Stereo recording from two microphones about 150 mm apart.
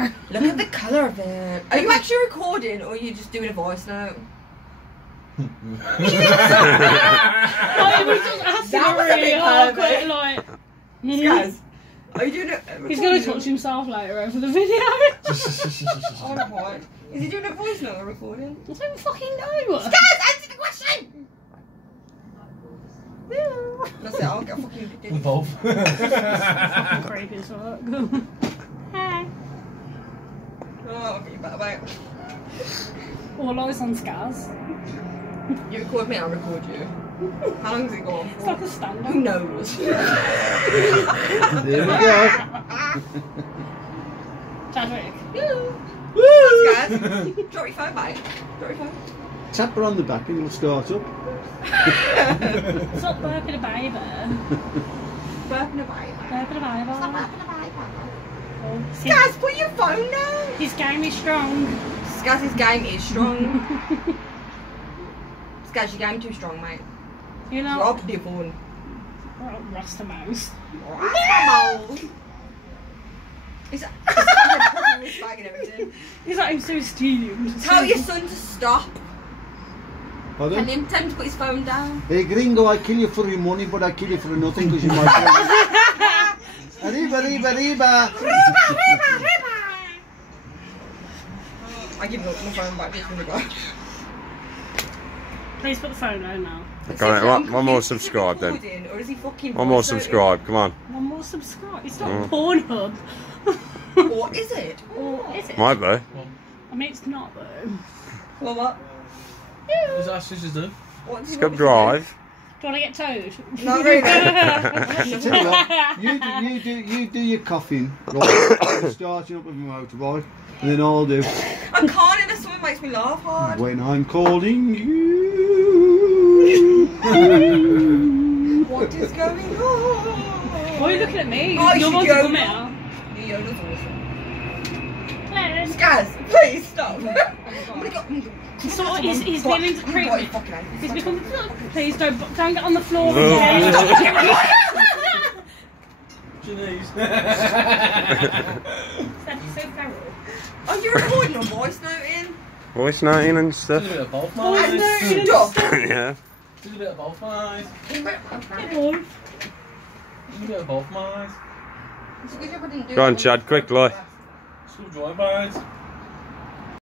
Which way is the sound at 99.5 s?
20° right (ahead or behind).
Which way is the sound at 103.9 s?
5° right (ahead or behind).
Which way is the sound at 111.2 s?
15° right (ahead or behind).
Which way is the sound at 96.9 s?
15° right (ahead or behind).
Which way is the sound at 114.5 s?
15° right (ahead or behind).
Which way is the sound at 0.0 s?
10° right (ahead or behind).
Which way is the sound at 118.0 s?
5° left (ahead or behind).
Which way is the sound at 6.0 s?
10° right (ahead or behind).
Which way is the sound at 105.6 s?
20° right (ahead or behind).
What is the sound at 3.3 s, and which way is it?
Speech, 5° right (ahead or behind).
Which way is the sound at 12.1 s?
10° right (ahead or behind).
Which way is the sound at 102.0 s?
20° right (ahead or behind).